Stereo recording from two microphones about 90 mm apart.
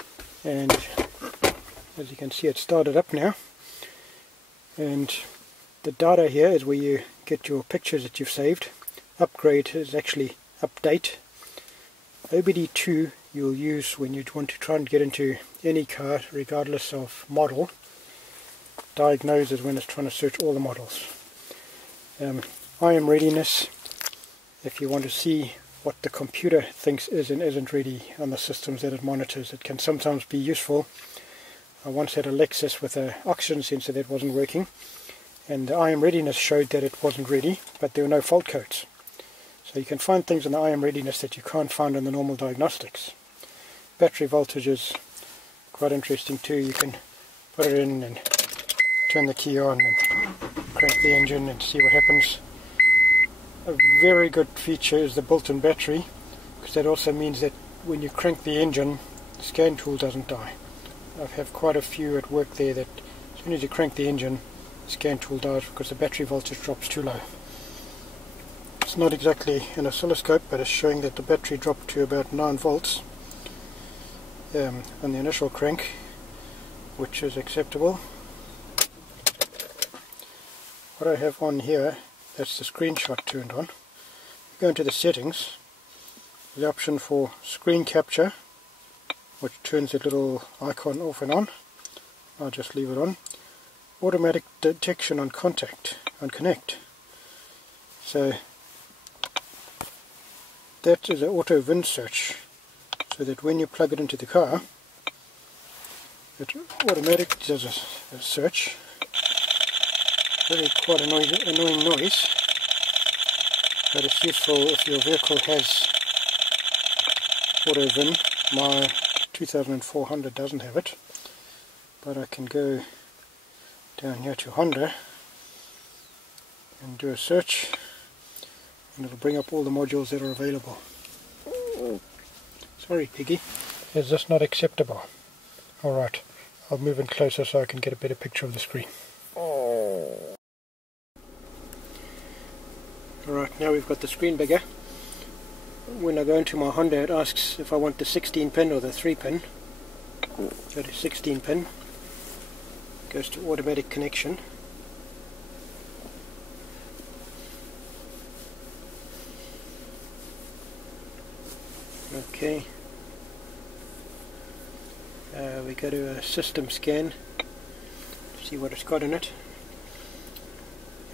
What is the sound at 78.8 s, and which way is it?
Vehicle, 25° left (ahead or behind).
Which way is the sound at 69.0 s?
15° left (ahead or behind).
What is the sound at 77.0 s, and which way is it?
Speech, 20° left (ahead or behind).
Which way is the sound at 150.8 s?
Centre (ahead or behind).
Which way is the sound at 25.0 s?
5° right (ahead or behind).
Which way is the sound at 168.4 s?
5° left (ahead or behind).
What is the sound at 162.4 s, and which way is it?
Speech, 5° right (ahead or behind).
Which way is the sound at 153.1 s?
5° left (ahead or behind).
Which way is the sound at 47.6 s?
15° left (ahead or behind).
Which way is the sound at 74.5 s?
20° left (ahead or behind).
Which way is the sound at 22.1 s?
10° right (ahead or behind).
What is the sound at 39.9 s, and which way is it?
Speech, centre (ahead or behind).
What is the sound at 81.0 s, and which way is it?
Speech, 20° left (ahead or behind).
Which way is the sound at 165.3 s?
Centre (ahead or behind).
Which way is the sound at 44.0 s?
10° right (ahead or behind).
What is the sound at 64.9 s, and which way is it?
Speech, 10° left (ahead or behind).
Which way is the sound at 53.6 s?
10° left (ahead or behind).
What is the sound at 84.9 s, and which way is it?
Speech, 10° left (ahead or behind).